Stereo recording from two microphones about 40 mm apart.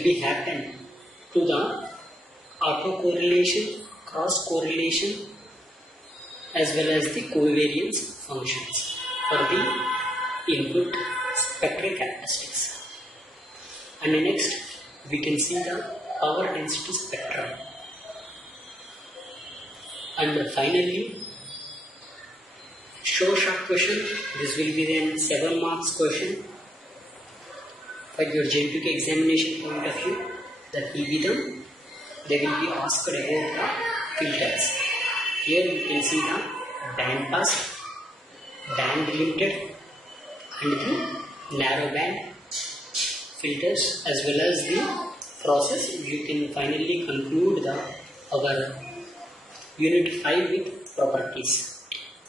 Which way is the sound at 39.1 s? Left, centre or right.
Centre.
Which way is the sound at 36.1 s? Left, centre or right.
Centre.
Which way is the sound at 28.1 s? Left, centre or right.
Centre.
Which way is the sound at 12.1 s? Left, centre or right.
Centre.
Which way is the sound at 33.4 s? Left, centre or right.
Centre.